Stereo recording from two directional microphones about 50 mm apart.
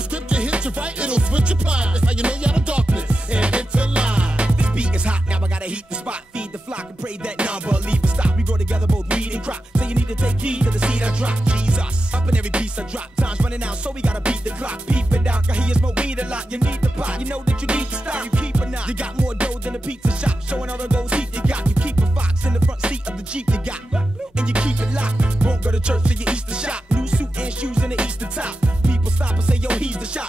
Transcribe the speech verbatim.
Scripture hits you right, it'll switch your pride. That's how you know you're out of darkness and into light. This beat is hot, now I gotta heat the spot. Feed the flock and pray that non-believers stop. We grow together both weed and crop, so you need to take heed to the seed I drop. Jesus, up in every piece I drop. Time's running out, so we gotta beat the clock. Peep it out, I hear you smoke weed a lot. You need the pot, you know that you need to stop. You keep or not, you got more dough than a pizza shop. Showing all the gold heat you got. You keep a fox in the front seat of the Jeep you got, and you keep it locked. Won't go to church till you Easter shop. New suit and shoes and the Easter top. People stop and say, yo, he's the shot.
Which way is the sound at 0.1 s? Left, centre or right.
Right.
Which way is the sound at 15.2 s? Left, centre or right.
Right.